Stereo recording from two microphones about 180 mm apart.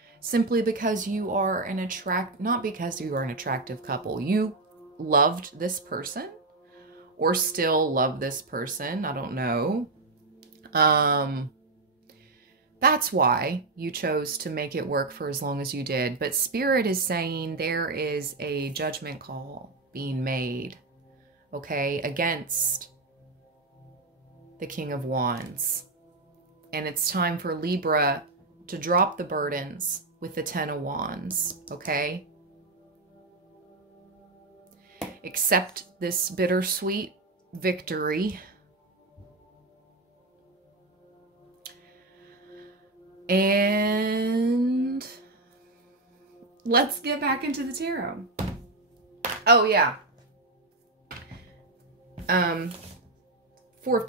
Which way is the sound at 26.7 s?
55° right (ahead or behind).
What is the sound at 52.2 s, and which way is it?
A woman's voice, 55° right (ahead or behind).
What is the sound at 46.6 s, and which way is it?
A woman's voice, 60° right (ahead or behind).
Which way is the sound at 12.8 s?
55° right (ahead or behind).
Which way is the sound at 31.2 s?
10° right (ahead or behind).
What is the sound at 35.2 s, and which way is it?
Speech, 55° right (ahead or behind).